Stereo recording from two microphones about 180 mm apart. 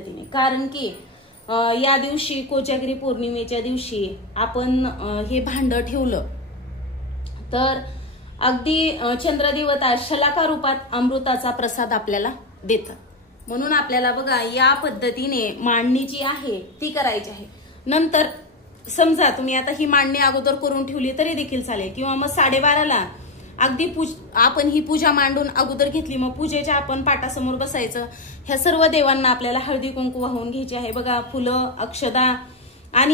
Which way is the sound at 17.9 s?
40° left (ahead or behind).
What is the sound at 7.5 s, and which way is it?
A woman's voice, 30° left (ahead or behind).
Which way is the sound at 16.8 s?
15° left (ahead or behind).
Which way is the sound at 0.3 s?
25° left (ahead or behind).